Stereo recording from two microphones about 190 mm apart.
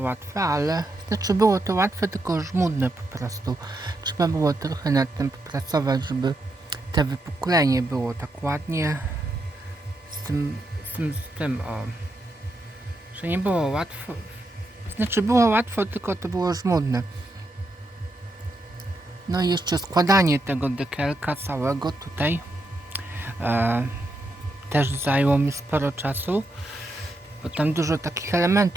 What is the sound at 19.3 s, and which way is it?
Speech, 20° right (ahead or behind).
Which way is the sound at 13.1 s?
10° right (ahead or behind).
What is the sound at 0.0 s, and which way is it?
Speech, 15° right (ahead or behind).